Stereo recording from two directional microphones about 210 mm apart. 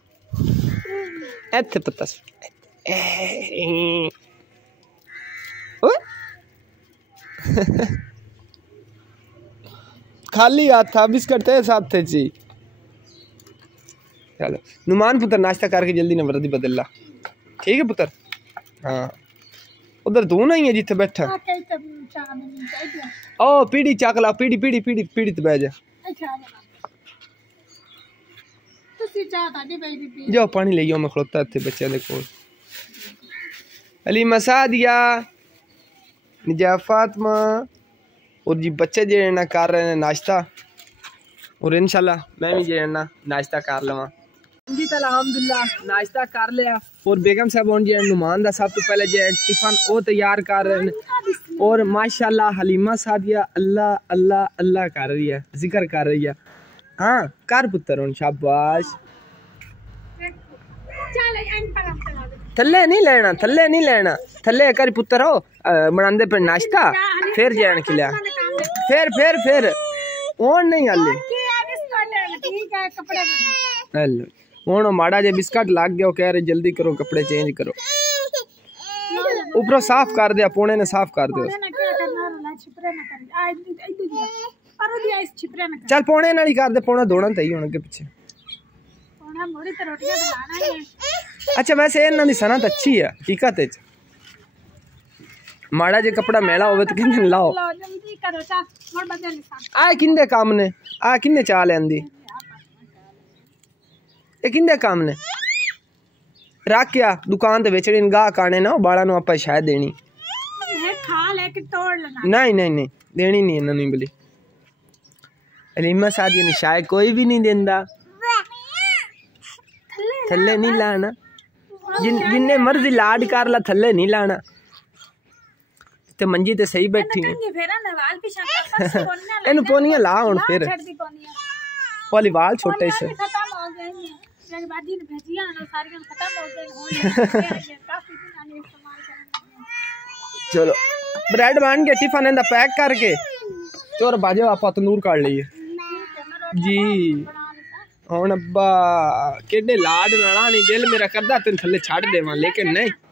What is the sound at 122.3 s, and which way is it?
Speech, 10° left (ahead or behind).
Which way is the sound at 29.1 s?
35° left (ahead or behind).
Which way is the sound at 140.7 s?
30° right (ahead or behind).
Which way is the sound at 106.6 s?
10° left (ahead or behind).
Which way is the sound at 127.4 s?
55° left (ahead or behind).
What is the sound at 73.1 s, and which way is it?
A child's voice, 45° right (ahead or behind).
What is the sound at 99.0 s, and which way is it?
Speech, 5° left (ahead or behind).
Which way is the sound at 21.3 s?
30° left (ahead or behind).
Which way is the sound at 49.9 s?
Centre (ahead or behind).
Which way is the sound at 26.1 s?
10° left (ahead or behind).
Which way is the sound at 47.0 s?
45° left (ahead or behind).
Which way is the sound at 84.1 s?
40° right (ahead or behind).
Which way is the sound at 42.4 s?
20° left (ahead or behind).